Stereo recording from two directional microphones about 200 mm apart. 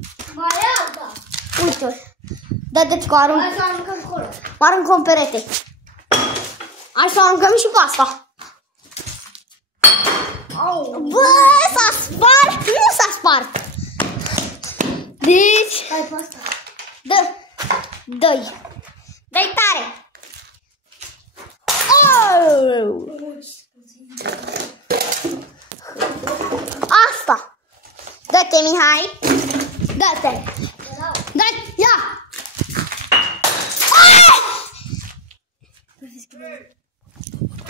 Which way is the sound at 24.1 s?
55° right (ahead or behind).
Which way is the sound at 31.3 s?
45° left (ahead or behind).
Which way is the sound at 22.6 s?
25° left (ahead or behind).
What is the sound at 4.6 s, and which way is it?
A woman's voice, 10° left (ahead or behind).